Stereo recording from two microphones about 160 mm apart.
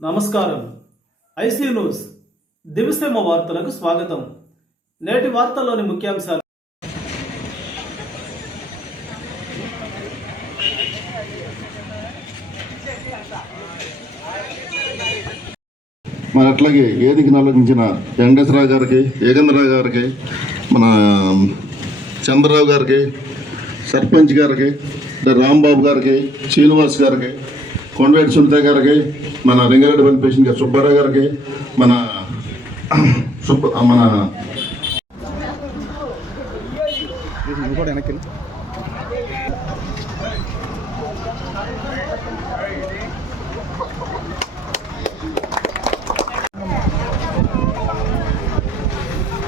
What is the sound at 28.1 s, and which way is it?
Speech, 60° right (ahead or behind).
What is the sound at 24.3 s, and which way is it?
A man's voice, 90° right.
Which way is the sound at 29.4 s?
40° right (ahead or behind).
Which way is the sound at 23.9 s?
75° right (ahead or behind).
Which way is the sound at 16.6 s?
60° right (ahead or behind).